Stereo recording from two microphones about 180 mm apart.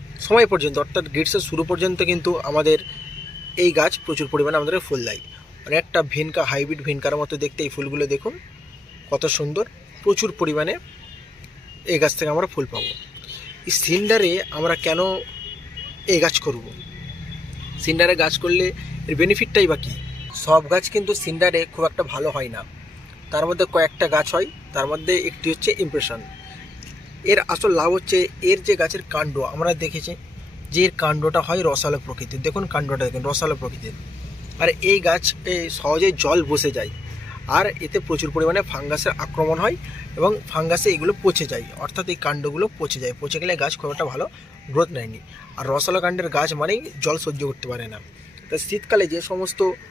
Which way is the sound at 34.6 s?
10° right (ahead or behind).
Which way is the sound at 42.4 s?
10° left (ahead or behind).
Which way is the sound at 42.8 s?
5° right (ahead or behind).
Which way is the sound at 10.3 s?
5° left (ahead or behind).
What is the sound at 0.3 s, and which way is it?
Speech, 10° right (ahead or behind).